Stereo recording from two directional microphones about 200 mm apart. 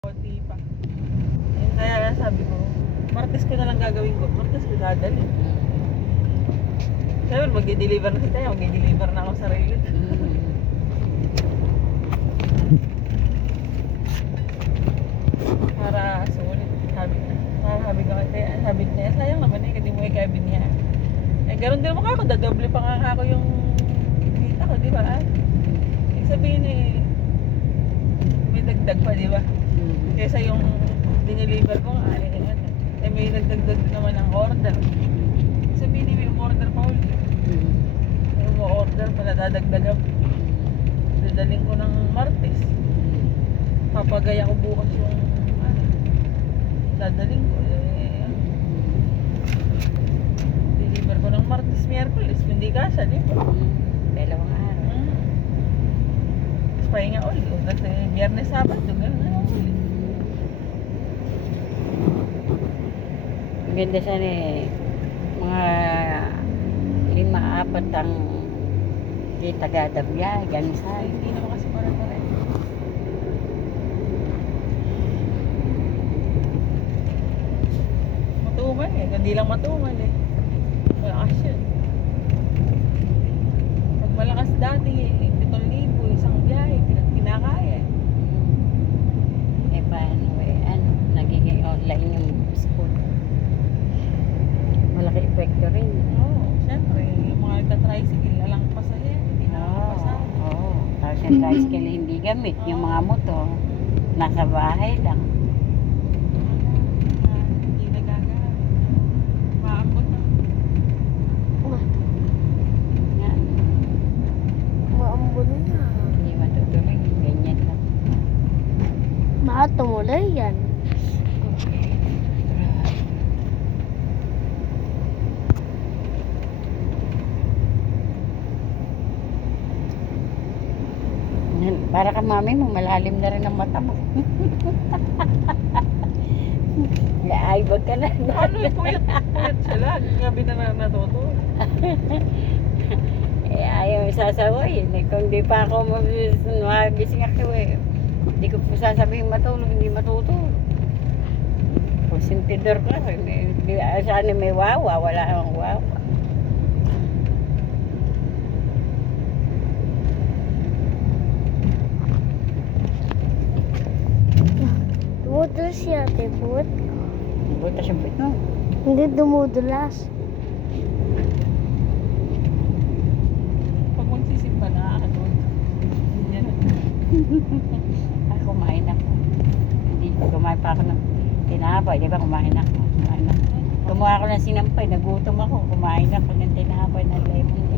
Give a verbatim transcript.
konti pa. Eh, kaya sabi ko, Martes ko na lang gagawin ko. Martes ko dadali. Sabi mo, mag-deliver na si tayo. Mag-deliver na ako sa sarili. Para sulit. Sabi na. Sabi ko kaya, sabi niya, sayang naman eh, hindi mo ikabi niya. Eh, ganoon din mo ako, dadoble pa nga ako yung kita ko, di ba? Ibig sabihin eh, may dagdag pa, di ba? Kaysa yung diniliver ko nga, eh, eh may nagdagdag naman ng order. Ibig sabihin eh, may order pa ulit. May order pa, nadadagdagan. Dadaling ko ng Martes. Papagaya ko bukas yung dadaling ko eh, deliver ko ng Martes, Miyerkules, hindi ka siya, di ba? Dalawang araw. Hmm. Tapos pahinga ulit, kasi Biyernes, Sabado, gano'n na ulit. Ang ganda sana eh, mga lima, apat ang kita gadabya, gano'n sana. Hindi naman kasi para-para. Matuman eh, hindi lang matuman eh. Malakas yun. Pag malakas dati, pitong libo, isang biyahe, kinakaya eh. Eh paano eh, ano, nagiging online yung school. Malaki epekto rin. Oo, oh, syempre, yung mga nagta-tricycle, alang pasaya, hindi nakakapasa. Oo, oh, tapos yung tricycle hindi gamit, oh. Yung mga motor, nasa bahay lang. Tumulay yan. Para ka mami mo, malalim na rin ang mata mo. Ay, wag ka na. Ano eh, puyat, puyat sila. Gabi na na natuto. Eh, ayaw sasawoy. Kung di pa ako magising ako eh. Hindi ko po sasabihin matulog, hindi matutulog. Kung sintidor ko, saan may wawa, wala akong wawa. Dumudulas siya, ate, buot. Butas yung buot mo? Hindi, dumudulas. Pag magsisimba na, ano? Yan. Kumain ako. Hindi, kumain pa ako ng tinapay. Di ba kumain ako? Kumain ako. Kumuha ako ng sinampay. Nagutom ako. Kumain ako ng tinapay ng lemon.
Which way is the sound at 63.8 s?
25° left (ahead or behind).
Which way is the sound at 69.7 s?
15° left (ahead or behind).